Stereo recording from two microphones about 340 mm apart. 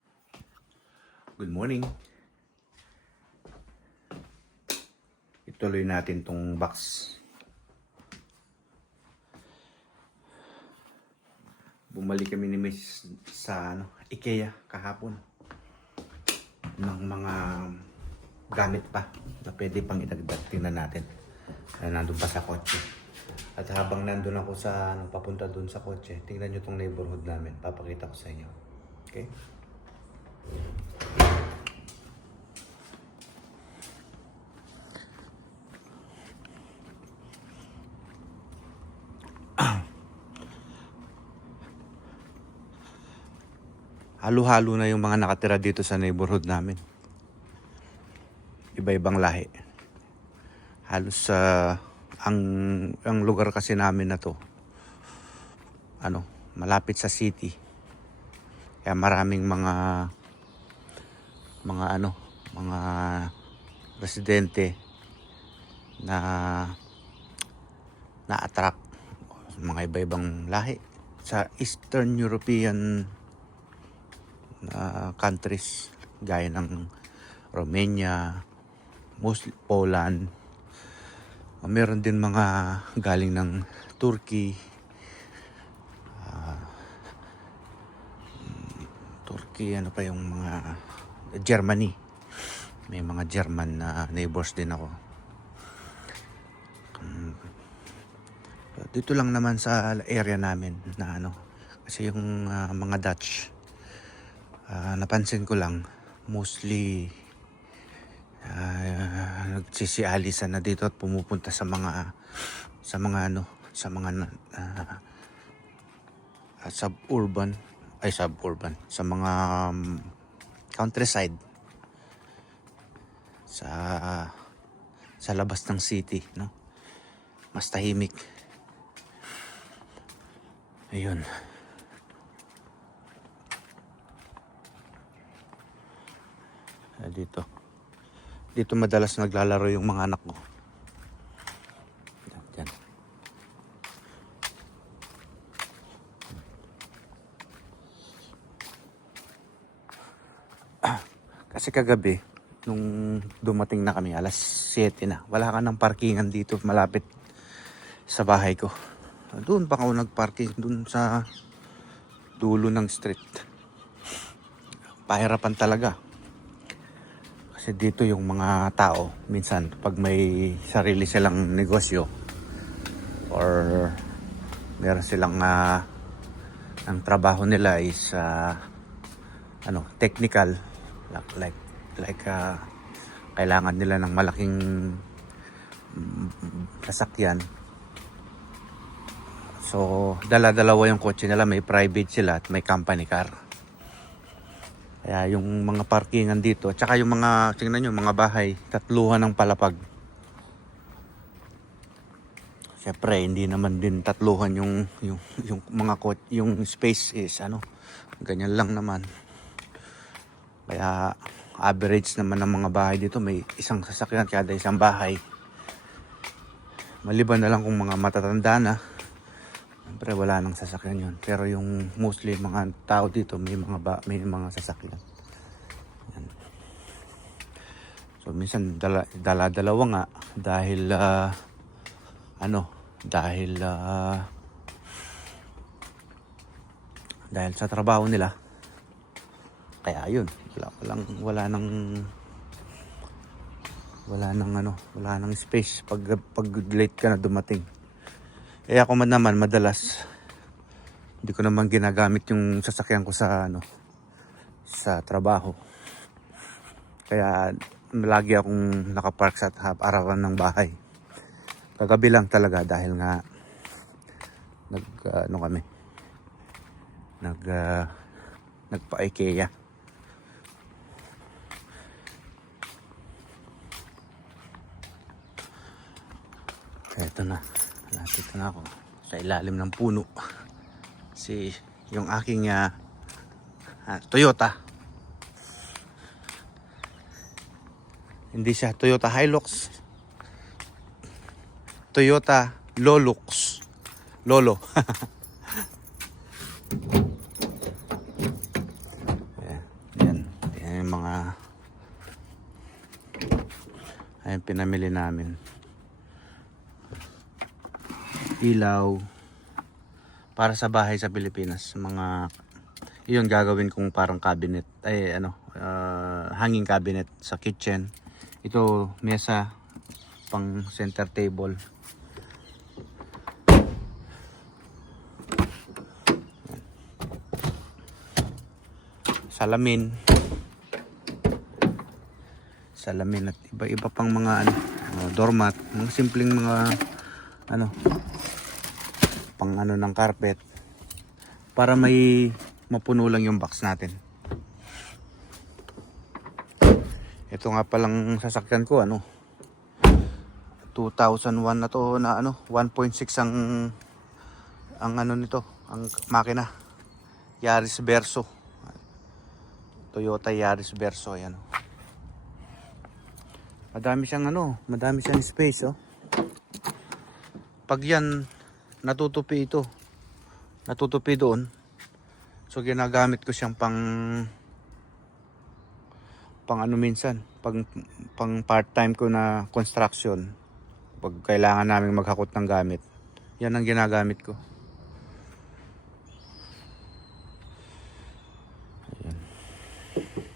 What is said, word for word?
Good morning. Ituloy natin tong box. Bumalik kami ni Miss sa ano, IKEA kahapon ng mga gamit pa na pwede pang idagdag. Tingnan natin na nandun pa sa kotse. At habang nandun ako sa ano, papunta dun sa kotse, tingnan nyo tong neighborhood namin. Papakita ko sa inyo. Okay? Halo-halo na yung mga nakatira dito sa neighborhood namin. Iba-ibang lahi. Halos sa uh, ang ang lugar kasi namin na to, ano, malapit sa city. Kaya maraming mga mga ano, mga residente na na-attract, mga iba-ibang lahi sa Eastern European uh, countries gaya ng Romania, Muslim, Poland. Meron din mga galing ng Turkey, uh, Turkey, ano pa yung mga Germany. May mga German na uh, neighbors din ako. Um, dito lang naman sa area namin na ano, kasi yung uh, mga Dutch, uh, napansin ko lang, mostly Uh, nagsisialisan na dito at pumupunta sa mga sa mga ano sa mga uh, suburban ay suburban sa mga um, countryside sa uh, sa labas ng city, no? Mas tahimik. Ayun. Uh, dito Dito madalas naglalaro yung mga anak ko. Diyan. Kasi kagabi, nung dumating na kami, alas siyete na. Wala ka ng parkingan dito malapit sa bahay ko. Doon pa ako nagparking, doon sa dulo ng street. Pahirapan talaga. Kasi dito yung mga tao, minsan pag may sarili silang negosyo or meron silang uh, ang trabaho nila is uh, ano, technical, like like uh, kailangan nila ng malaking sasakyan. So dala-dalawa yung kotse nila, may private sila at may company car. Kaya yung mga parkingan dito, tsaka yung mga, tingnan nyo, mga bahay, tatluhan ng palapag. Siyempre, hindi naman din tatluhan yung, yung, yung mga, yung space is, ano, ganyan lang naman. Kaya average naman ng mga bahay dito, may isang sasakyan kada isang bahay. Maliban na lang kung mga matatanda na, siyempre wala nang sasakyan yun. Pero yung mostly mga tao dito may mga ba, may mga sasakyan. Yan. So minsan dala, dala-dalawa nga dahil uh, ano, dahil uh, dahil sa trabaho nila. Kaya yun, wala walang wala nang wala nang ano, wala nang space pag pag late ka na dumating. Eh ako man naman madalas hindi ko naman ginagamit yung sasakyan ko sa ano sa trabaho. Kaya lagi akong nakapark sa harapan ng bahay. Kagabi lang talaga dahil nga nag uh, ano kami. Nag uh, nagpa-IKEA. Eto na, lapit na ako sa ilalim ng puno. Si yung aking uh, uh, Toyota. Hindi siya Toyota Hilux. Toyota Lolux. Lolo. Yan, yan yung mga ayun pinamili namin. Ilaw para sa bahay sa Pilipinas, mga iyon gagawin kong parang cabinet ay ano uh, hanging cabinet sa kitchen. Ito mesa pang center table. Salamin salamin at iba-iba pang mga ano, uh, doormat, mga simpleng mga ano pang ano ng carpet para may mapuno lang yung box natin. Ito nga palang sasakyan ko ano two thousand one na to na ano one point six ang ang ano nito ang makina Yaris Verso, Toyota Yaris Verso. Ayan, madami siyang ano madami siyang space oh. Pag yan natutupi ito, natutupi doon, so ginagamit ko siyang pang pang ano minsan, pang, pang part time ko na construction. Pag kailangan namin maghakot ng gamit, yan ang ginagamit ko.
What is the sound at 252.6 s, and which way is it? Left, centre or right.
Speech, centre.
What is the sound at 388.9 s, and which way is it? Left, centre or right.
Snort, centre.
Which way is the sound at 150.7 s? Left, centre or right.
Centre.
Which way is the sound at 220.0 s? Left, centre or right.
Centre.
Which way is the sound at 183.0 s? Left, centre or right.
Centre.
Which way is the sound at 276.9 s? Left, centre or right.
Centre.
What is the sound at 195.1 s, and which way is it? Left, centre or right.
Speech, centre.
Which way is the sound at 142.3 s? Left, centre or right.
Centre.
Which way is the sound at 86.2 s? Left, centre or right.
Centre.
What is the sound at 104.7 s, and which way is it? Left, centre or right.
Speech, centre.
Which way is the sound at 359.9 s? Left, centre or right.
Centre.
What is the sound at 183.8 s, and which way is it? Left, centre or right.
Speech, centre.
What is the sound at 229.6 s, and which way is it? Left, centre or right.
Speech, centre.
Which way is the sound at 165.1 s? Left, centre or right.
Centre.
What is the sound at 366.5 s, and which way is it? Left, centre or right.
Vehicle, right.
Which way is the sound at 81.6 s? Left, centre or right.
Centre.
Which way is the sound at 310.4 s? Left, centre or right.
Centre.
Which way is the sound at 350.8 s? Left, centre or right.
Centre.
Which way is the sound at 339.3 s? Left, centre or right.
Centre.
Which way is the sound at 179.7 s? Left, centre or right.
Centre.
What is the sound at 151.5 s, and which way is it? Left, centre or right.
Speech, centre.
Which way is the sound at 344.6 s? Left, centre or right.
Centre.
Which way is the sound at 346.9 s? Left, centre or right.
Centre.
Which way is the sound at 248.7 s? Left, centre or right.
Centre.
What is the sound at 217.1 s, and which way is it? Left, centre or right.
Speech, centre.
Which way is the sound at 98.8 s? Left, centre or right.
Centre.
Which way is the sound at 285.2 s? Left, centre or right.
Centre.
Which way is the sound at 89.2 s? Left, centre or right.
Centre.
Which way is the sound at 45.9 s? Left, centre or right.
Centre.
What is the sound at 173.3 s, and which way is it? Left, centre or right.
A man's voice, centre.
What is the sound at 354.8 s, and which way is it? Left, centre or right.
Speech, centre.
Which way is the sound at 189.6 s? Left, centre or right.
Centre.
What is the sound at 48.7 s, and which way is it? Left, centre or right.
Speech, centre.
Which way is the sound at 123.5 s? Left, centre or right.
Centre.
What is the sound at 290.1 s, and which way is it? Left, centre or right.
Walk, centre.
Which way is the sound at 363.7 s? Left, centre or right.
Centre.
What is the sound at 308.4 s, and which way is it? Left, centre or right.
Speech, centre.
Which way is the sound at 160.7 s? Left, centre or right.
Centre.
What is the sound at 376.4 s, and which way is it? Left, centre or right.
Speech, centre.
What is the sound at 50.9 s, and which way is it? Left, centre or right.
Speech, centre.